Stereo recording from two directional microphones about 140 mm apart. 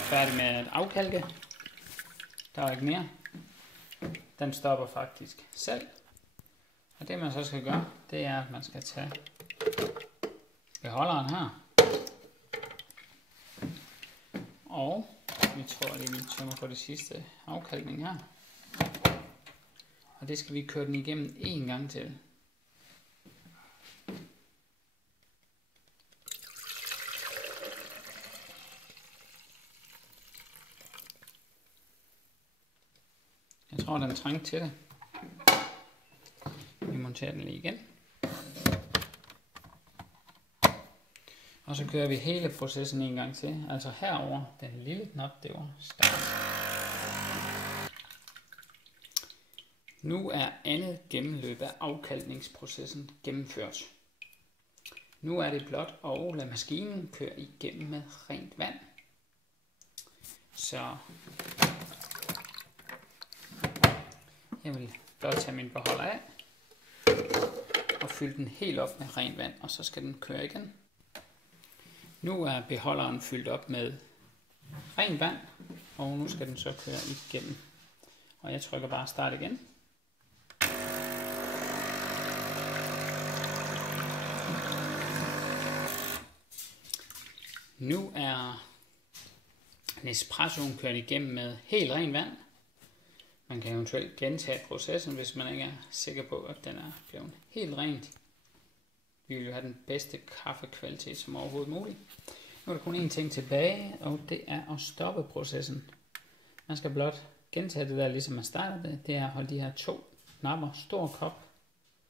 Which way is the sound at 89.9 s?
25° left (ahead or behind).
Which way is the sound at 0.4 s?
25° left (ahead or behind).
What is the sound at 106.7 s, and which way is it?
Speech, 30° left (ahead or behind).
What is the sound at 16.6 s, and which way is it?
Speech, 10° left (ahead or behind).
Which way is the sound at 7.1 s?
10° left (ahead or behind).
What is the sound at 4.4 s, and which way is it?
Speech, 20° left (ahead or behind).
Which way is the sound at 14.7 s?
10° left (ahead or behind).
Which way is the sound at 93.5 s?
25° left (ahead or behind).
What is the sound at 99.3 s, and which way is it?
Speech, 20° left (ahead or behind).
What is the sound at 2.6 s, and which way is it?
Speech, 15° left (ahead or behind).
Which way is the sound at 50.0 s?
25° left (ahead or behind).